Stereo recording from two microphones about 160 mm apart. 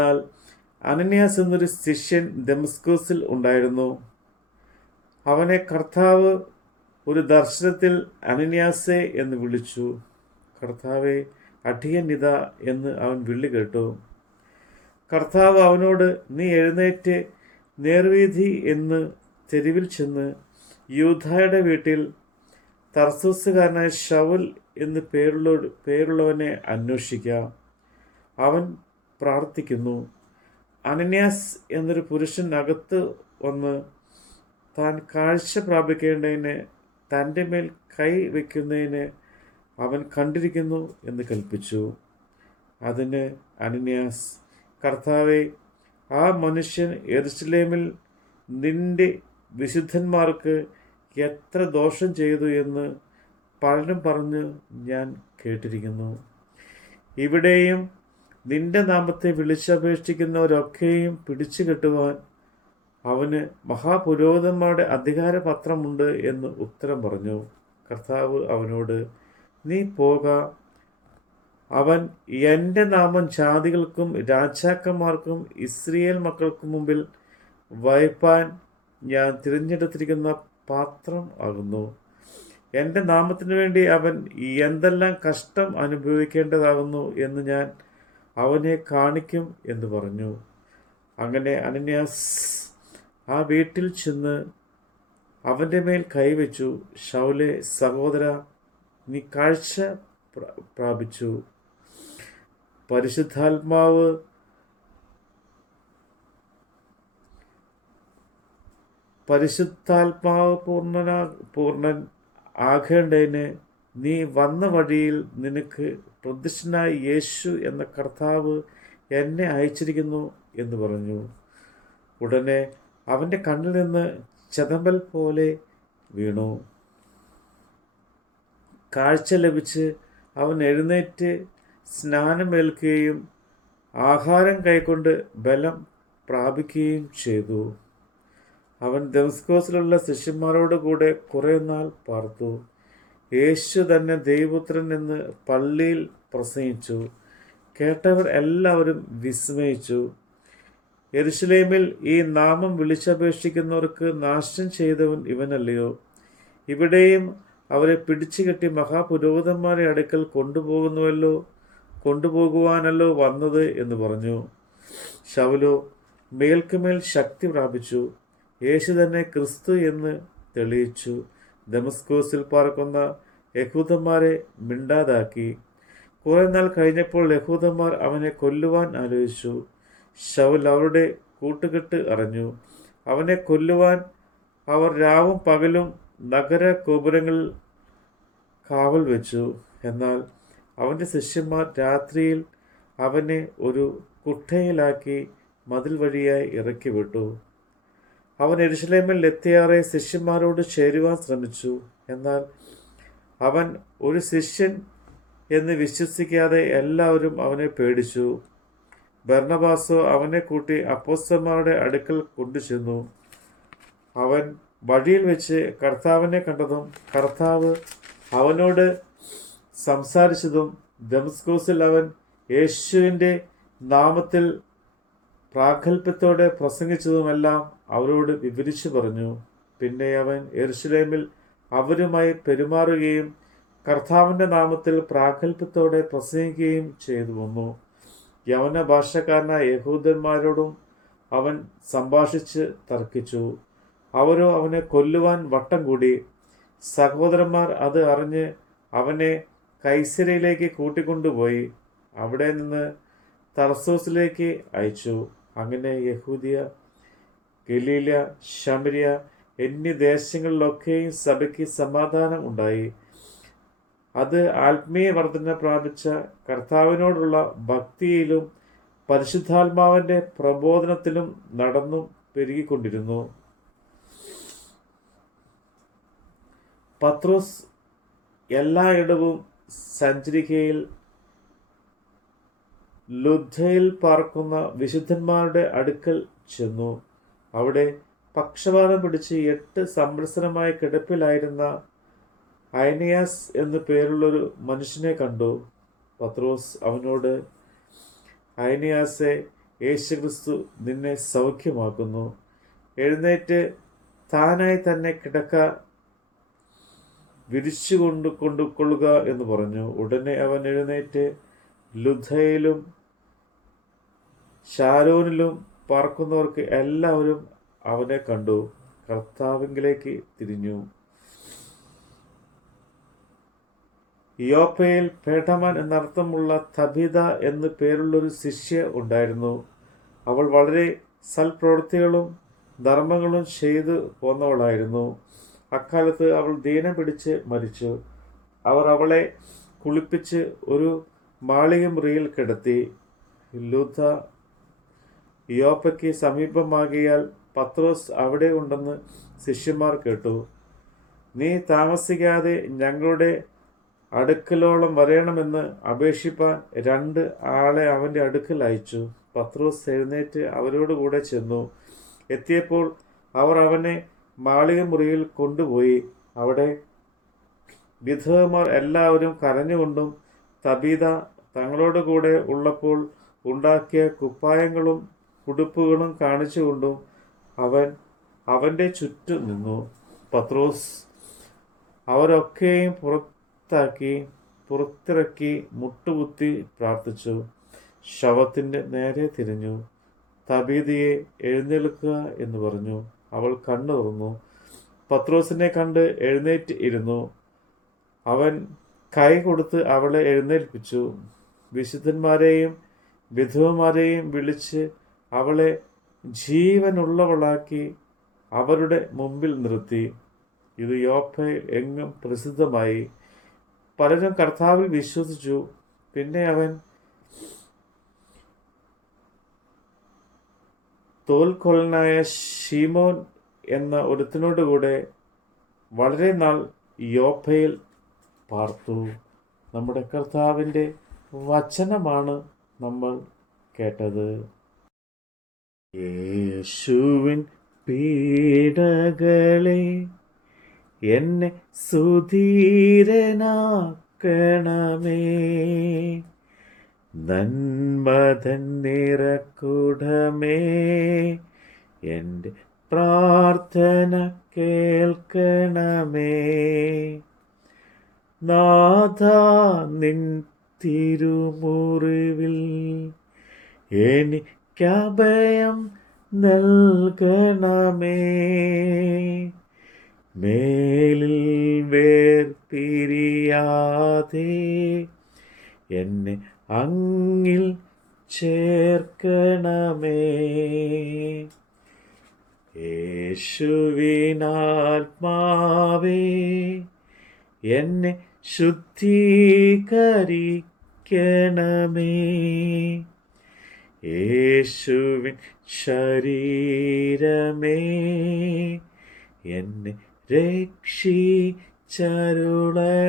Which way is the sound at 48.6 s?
60° left (ahead or behind).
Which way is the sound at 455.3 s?
40° left (ahead or behind).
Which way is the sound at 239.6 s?
55° left (ahead or behind).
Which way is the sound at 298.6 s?
60° left (ahead or behind).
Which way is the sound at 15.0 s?
60° left (ahead or behind).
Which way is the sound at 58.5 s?
55° left (ahead or behind).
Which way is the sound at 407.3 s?
55° left (ahead or behind).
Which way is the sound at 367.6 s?
60° left (ahead or behind).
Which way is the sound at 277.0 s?
55° left (ahead or behind).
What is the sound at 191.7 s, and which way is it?
Speech, 60° left (ahead or behind).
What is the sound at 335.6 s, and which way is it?
Speech, 55° left (ahead or behind).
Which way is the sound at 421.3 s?
55° left (ahead or behind).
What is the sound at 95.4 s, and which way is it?
Speech, 60° left (ahead or behind).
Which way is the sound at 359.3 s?
60° left (ahead or behind).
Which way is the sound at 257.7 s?
55° left (ahead or behind).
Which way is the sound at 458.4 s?
50° left (ahead or behind).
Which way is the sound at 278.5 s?
55° left (ahead or behind).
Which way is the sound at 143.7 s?
60° left (ahead or behind).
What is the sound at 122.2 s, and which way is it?
Speech, 55° left (ahead or behind).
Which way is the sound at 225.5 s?
55° left (ahead or behind).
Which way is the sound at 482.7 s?
60° left (ahead or behind).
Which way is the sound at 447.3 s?
55° left (ahead or behind).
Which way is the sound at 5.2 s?
60° left (ahead or behind).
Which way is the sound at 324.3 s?
55° left (ahead or behind).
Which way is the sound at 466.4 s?
50° left (ahead or behind).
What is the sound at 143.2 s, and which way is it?
Speech, 60° left (ahead or behind).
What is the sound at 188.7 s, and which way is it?
Speech, 60° left (ahead or behind).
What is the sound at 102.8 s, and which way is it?
Speech, 60° left (ahead or behind).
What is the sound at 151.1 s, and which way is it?
Speech, 60° left (ahead or behind).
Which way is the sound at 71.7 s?
60° left (ahead or behind).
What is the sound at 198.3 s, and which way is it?
Speech, 65° left (ahead or behind).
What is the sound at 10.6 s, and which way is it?
Speech, 65° left (ahead or behind).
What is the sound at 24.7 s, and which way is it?
Speech, 60° left (ahead or behind).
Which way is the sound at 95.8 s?
60° left (ahead or behind).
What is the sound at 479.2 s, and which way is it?
Mantra, 45° left (ahead or behind).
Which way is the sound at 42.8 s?
60° left (ahead or behind).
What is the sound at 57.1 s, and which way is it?
Mantra, 50° left (ahead or behind).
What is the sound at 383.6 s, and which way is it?
Speech, 50° left (ahead or behind).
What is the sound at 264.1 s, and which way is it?
Speech, 55° left (ahead or behind).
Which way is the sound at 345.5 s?
60° left (ahead or behind).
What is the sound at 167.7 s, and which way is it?
Speech, 60° left (ahead or behind).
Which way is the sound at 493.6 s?
55° left (ahead or behind).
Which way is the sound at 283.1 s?
55° left (ahead or behind).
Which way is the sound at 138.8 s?
60° left (ahead or behind).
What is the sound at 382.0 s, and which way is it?
Speech, 55° left (ahead or behind).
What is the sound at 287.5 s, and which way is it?
Speech, 55° left (ahead or behind).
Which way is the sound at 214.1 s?
60° left (ahead or behind).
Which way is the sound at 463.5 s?
55° left (ahead or behind).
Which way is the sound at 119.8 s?
55° left (ahead or behind).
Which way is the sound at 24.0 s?
65° left (ahead or behind).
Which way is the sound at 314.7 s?
60° left (ahead or behind).